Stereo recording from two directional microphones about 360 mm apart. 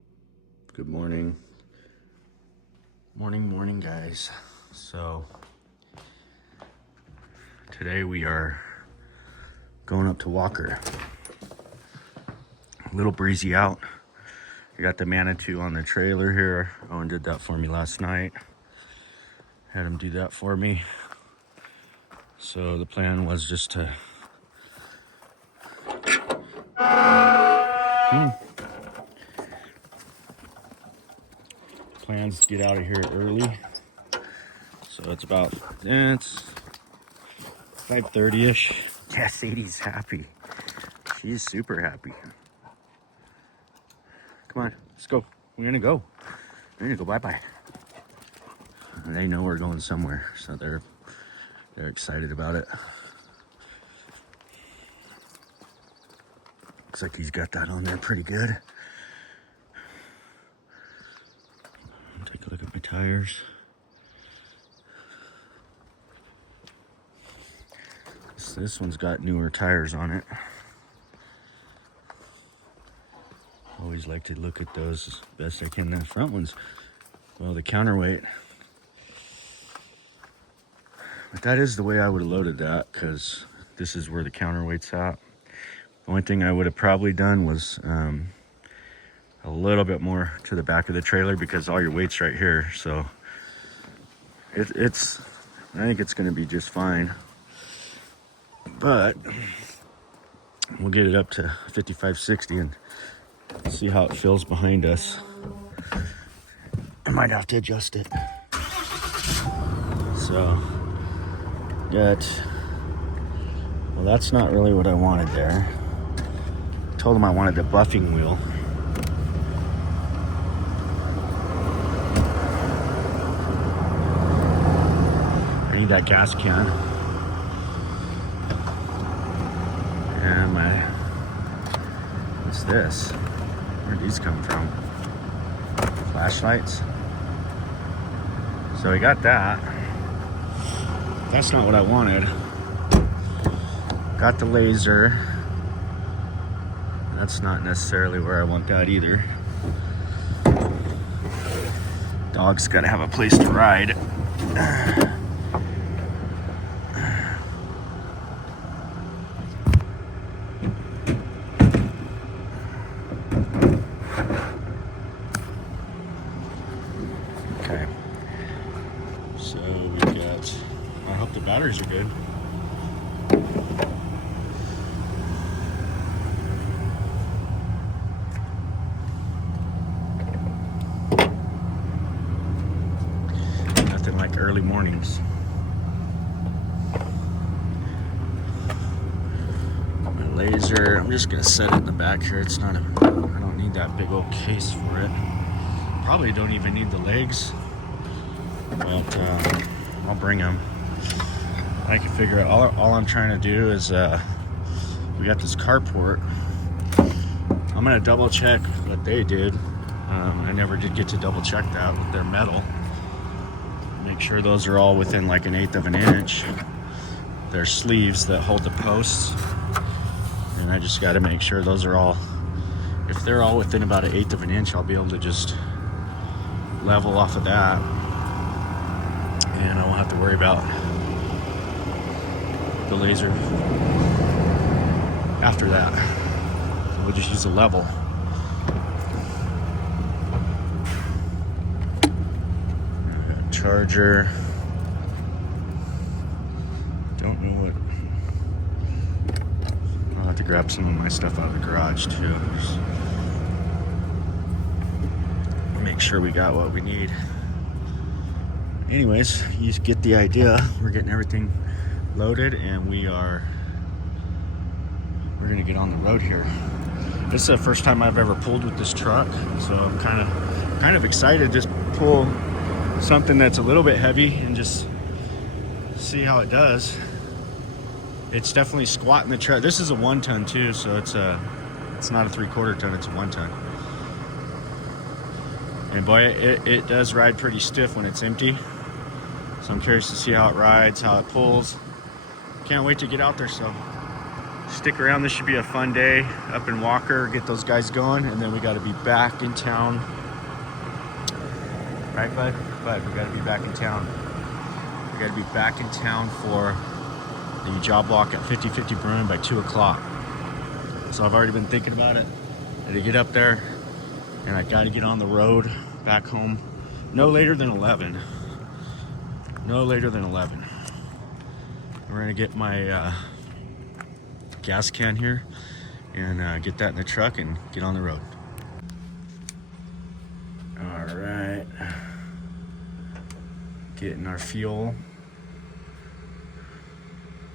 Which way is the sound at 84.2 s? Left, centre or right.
Centre.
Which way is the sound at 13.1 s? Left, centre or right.
Centre.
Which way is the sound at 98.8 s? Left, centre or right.
Centre.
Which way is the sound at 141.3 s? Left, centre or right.
Right.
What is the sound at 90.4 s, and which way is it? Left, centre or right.
Speech, centre.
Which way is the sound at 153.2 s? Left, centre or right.
Centre.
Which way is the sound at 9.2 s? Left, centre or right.
Centre.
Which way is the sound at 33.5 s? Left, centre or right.
Right.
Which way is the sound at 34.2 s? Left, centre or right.
Centre.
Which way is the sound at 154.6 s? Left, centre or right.
Right.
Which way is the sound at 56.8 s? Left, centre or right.
Centre.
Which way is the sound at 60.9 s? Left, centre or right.
Centre.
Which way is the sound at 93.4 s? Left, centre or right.
Centre.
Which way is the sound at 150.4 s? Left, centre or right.
Centre.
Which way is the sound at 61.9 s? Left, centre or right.
Centre.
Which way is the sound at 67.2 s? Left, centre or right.
Centre.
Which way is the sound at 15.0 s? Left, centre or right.
Centre.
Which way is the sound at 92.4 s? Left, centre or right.
Centre.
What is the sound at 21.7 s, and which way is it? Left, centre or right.
Walk, centre.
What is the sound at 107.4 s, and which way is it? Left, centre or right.
Speech, right.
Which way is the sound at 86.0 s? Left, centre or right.
Centre.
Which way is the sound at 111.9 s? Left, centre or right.
Right.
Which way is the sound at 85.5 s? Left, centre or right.
Centre.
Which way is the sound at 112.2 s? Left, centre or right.
Centre.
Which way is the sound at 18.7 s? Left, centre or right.
Centre.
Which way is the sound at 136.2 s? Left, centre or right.
Centre.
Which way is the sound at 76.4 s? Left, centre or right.
Centre.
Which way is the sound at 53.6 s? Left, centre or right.
Centre.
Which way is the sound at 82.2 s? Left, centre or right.
Centre.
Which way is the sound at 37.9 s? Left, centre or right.
Centre.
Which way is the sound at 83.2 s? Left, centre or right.
Centre.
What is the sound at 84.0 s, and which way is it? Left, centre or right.
Speech, centre.